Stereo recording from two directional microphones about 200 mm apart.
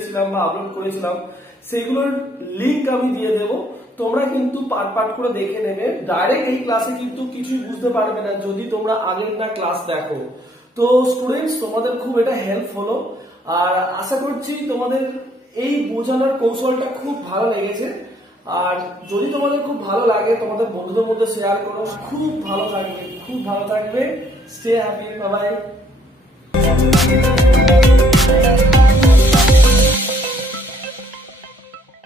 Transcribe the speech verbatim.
বা আপলোড করেছিলাম সেগুলোর লিংক আমি দিয়ে দেবো, তোমরা কিন্তু পার্ট পার্ট করে দেখে নেবে। ডাইরেক্ট এই ক্লাসে কিন্তু কিছুই বুঝতে পারবে না যদি তোমরা আগের না ক্লাস দেখো। তো স্টুডেন্টস, তোমাদের খুব এটা হেল্প হলো, আর আশা করছি তোমাদের এই বোঝানোর কৌশলটা খুব ভালো লেগেছে। আর যদি তোমাদের খুব ভালো লাগে তোমাদের বন্ধুদের মধ্যে শেয়ার করো। খুব ভালো থাকবে, খুব ভালো থাকবে। Stay happy, bye bye.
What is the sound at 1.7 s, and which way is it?
Speech, 15° left (ahead or behind).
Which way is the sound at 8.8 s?
25° right (ahead or behind).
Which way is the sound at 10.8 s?
15° right (ahead or behind).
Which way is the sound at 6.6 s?
20° left (ahead or behind).